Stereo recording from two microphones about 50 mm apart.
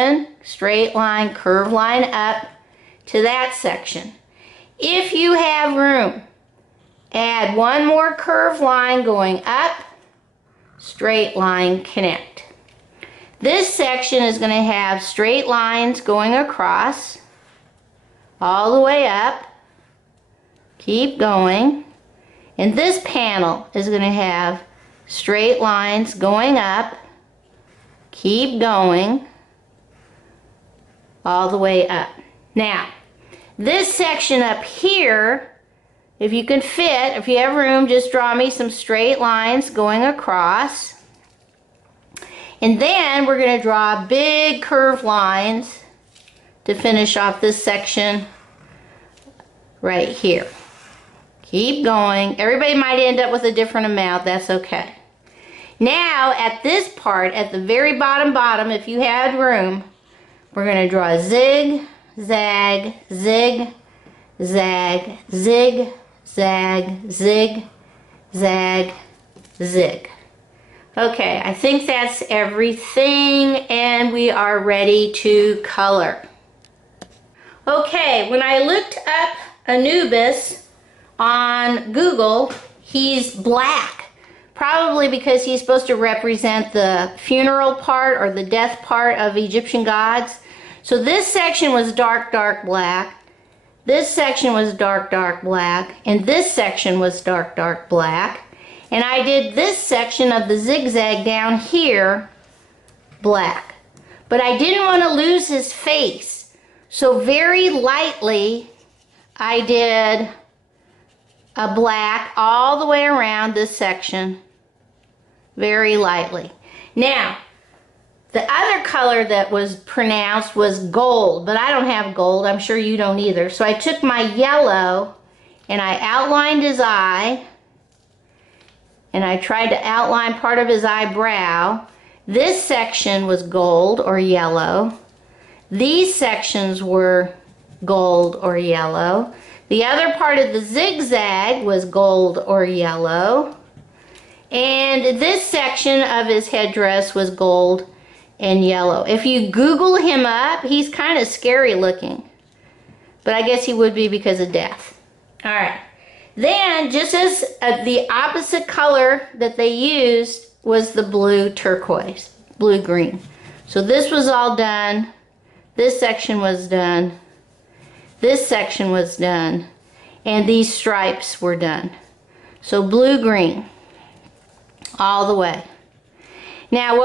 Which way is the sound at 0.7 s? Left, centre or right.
Right.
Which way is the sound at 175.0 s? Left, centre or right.
Right.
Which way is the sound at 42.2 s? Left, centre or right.
Right.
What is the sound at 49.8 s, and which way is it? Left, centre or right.
A woman's voice, right.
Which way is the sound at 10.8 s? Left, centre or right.
Right.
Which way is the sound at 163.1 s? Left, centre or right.
Centre.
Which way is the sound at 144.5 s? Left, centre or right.
Right.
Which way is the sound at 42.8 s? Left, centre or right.
Right.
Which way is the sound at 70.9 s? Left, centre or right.
Centre.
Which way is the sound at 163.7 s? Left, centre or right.
Right.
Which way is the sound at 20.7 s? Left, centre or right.
Right.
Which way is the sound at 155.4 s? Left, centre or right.
Centre.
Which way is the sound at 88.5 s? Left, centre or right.
Right.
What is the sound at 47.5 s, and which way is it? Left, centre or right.
A woman's voice, right.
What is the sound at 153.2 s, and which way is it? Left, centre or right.
Speech, centre.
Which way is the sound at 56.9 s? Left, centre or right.
Centre.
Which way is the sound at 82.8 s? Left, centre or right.
Right.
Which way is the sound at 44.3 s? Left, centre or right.
Right.